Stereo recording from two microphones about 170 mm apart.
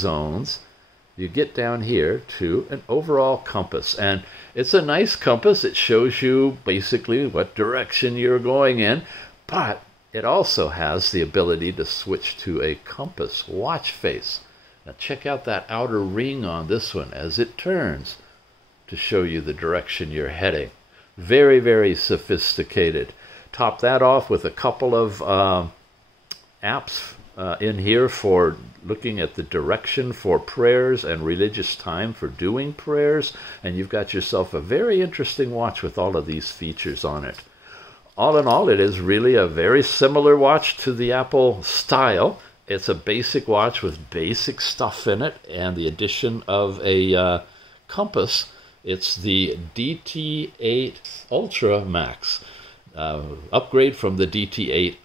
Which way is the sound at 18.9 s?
10° right (ahead or behind).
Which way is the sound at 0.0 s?
15° right (ahead or behind).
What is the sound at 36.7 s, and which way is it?
Speech, 15° right (ahead or behind).